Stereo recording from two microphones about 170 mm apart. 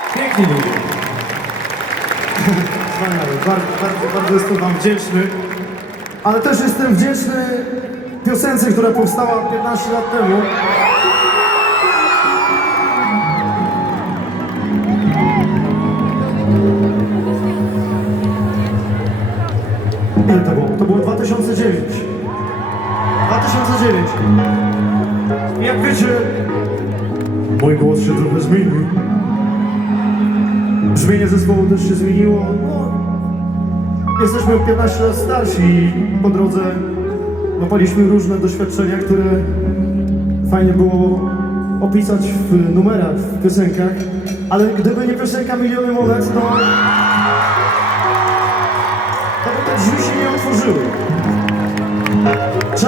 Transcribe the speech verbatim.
Pięknie było. Wspaniale, bardzo, bardzo, bardzo jestem wam wdzięczny. Ale też jestem wdzięczny piosence, która powstała piętnaście lat temu. Ile to było? To było dwa tysiące dziewięć. dwa tysiące dziewięć. Jak wiecie, mój głos się trochę zmienił. Brzmienie zespołu też się zmieniło. No, jesteśmy piętnaście lat starsi i po drodze łapaliśmy różne doświadczenia, które fajnie było opisać w numerach, w piosenkach. Ale gdyby nie piosenka Miliony Monet, to... to te drzwi się nie otworzyły.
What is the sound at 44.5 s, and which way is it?
A man's voice, 15° left (ahead or behind).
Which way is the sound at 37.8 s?
15° left (ahead or behind).